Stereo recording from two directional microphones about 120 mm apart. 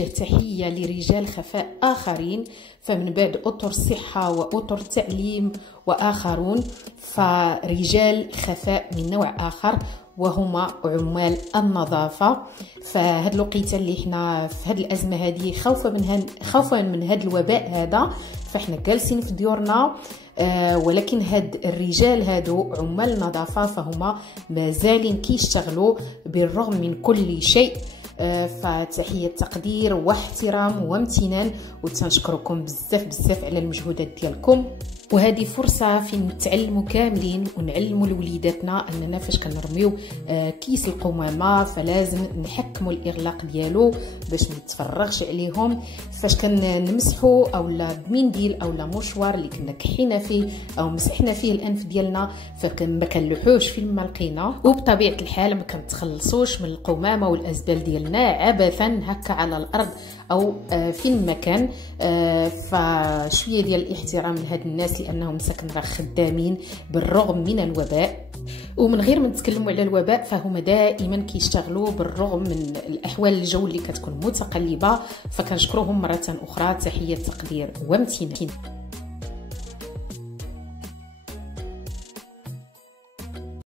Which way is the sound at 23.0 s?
30° left (ahead or behind).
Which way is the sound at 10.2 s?
35° left (ahead or behind).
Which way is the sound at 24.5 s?
40° left (ahead or behind).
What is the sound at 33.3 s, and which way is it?
Music, 35° left (ahead or behind).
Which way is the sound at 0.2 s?
50° left (ahead or behind).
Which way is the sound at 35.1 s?
50° left (ahead or behind).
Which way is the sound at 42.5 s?
45° left (ahead or behind).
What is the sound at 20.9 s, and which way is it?
Music, 35° left (ahead or behind).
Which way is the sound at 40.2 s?
40° left (ahead or behind).